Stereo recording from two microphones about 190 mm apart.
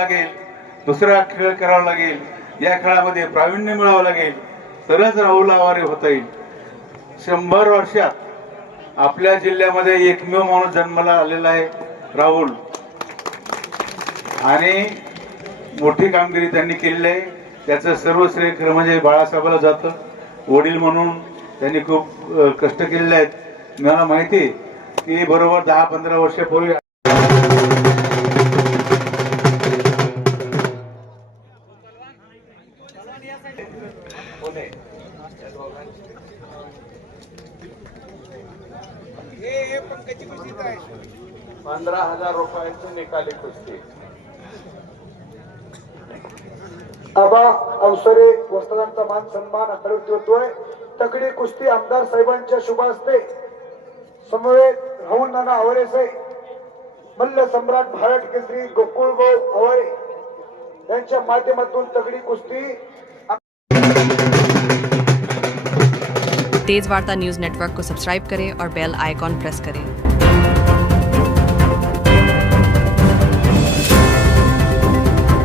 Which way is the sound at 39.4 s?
60° left (ahead or behind).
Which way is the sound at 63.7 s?
15° left (ahead or behind).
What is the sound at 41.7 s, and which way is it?
Speech, 30° left (ahead or behind).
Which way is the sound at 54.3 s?
25° left (ahead or behind).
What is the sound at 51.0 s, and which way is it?
Speech, 25° left (ahead or behind).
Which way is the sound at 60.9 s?
30° left (ahead or behind).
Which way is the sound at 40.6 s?
65° left (ahead or behind).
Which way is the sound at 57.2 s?
35° left (ahead or behind).